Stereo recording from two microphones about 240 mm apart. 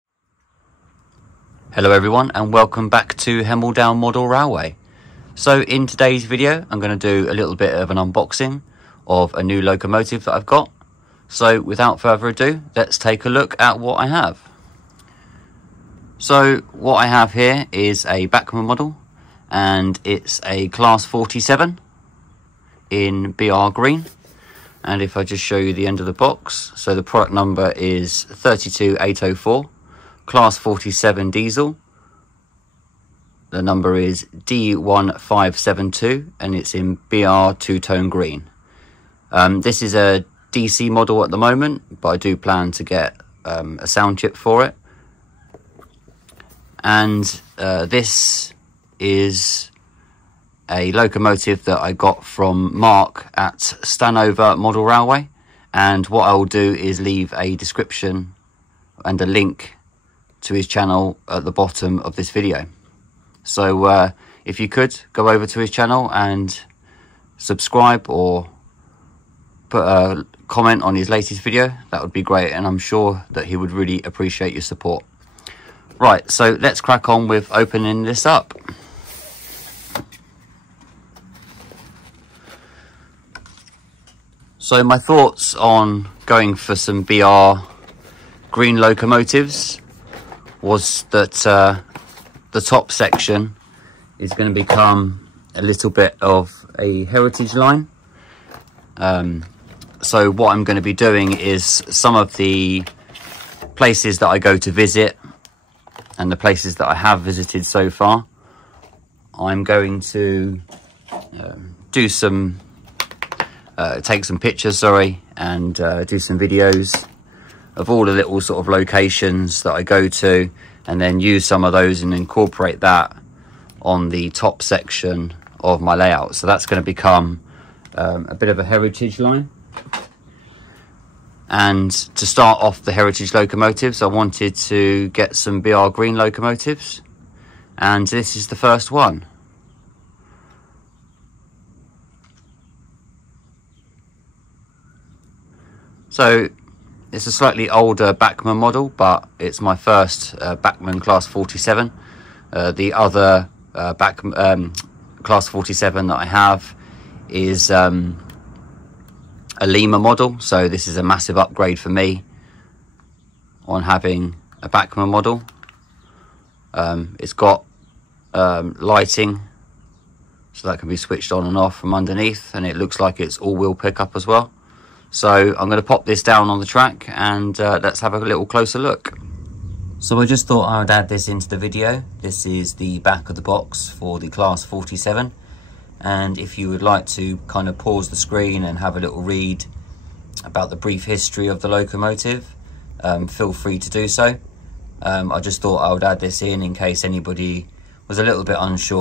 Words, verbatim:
Hello everyone and welcome back to Hemel Down Model Railway. So in today's video I'm going to do a little bit of an unboxing of a new locomotive that I've got. So without further ado, let's take a look at what I have. So what I have here is a Bachmann model and it's a class forty-seven in B R green. And if I just show you the end of the box, so the product number is thirty-two eight oh four. Class forty-seven diesel. The number is D one five seven two and it's in B R two-tone green. Um, this is a D C model at the moment, but I do plan to get um, a sound chip for it. And uh, this is a locomotive that I got from Mark at Stanover Model Railway. And what I will do is leave a description and a link to his channel at the bottom of this video. So uh, if you could go over to his channel and subscribe or put a comment on his latest video, that would be great, and I'm sure that he would really appreciate your support. Right, so let's crack on with opening this up. So my thoughts on going for some B R green locomotives was that uh, the top section is going to become a little bit of a heritage line. Um, so what I'm going to be doing is some of the places that I go to visit and the places that I have visited so far, I'm going to uh, do some, uh, take some pictures, sorry, and uh, do some videos of all the little sort of locations that I go to, and then use some of those and incorporate that on the top section of my layout. So that's going to become um, a bit of a heritage line. And to start off the heritage locomotives, I wanted to get some B R green locomotives, and this is the first one. So it's a slightly older Bachmann model, but it's my first uh, Bachmann class forty-seven. Uh, the other uh, Bach um, class forty-seven that I have is um, a Lima model, so this is a massive upgrade for me on having a Bachmann model. Um, it's got um, lighting, so that can be switched on and off from underneath, and it looks like it's all-wheel pickup as well. So I'm going to pop this down on the track and uh, let's have a little closer look. So I just thought I would add this into the video. This is the back of the box for the class forty-seven. And if you would like to kind of pause the screen and have a little read about the brief history of the locomotive, um, feel free to do so. Um, I just thought I would add this in in case anybody was a little bit unsure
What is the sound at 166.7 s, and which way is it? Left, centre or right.
Speech, centre.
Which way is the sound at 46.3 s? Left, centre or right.
Centre.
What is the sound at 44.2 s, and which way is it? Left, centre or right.
Speech, centre.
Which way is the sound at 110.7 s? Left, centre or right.
Right.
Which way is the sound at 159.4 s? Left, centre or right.
Centre.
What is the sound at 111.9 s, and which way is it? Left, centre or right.
Speech, centre.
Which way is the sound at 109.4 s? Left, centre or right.
Centre.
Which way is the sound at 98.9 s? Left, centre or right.
Centre.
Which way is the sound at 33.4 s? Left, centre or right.
Centre.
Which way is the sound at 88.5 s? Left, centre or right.
Centre.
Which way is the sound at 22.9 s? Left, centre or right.
Centre.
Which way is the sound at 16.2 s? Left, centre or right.
Centre.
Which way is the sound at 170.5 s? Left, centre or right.
Centre.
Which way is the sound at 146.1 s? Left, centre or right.
Centre.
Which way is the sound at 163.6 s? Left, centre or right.
Centre.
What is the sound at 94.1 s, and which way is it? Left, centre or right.
Speech, centre.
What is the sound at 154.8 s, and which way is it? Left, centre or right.
Speech, centre.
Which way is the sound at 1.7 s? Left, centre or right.
Centre.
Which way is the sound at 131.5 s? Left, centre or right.
Centre.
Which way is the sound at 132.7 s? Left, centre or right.
Centre.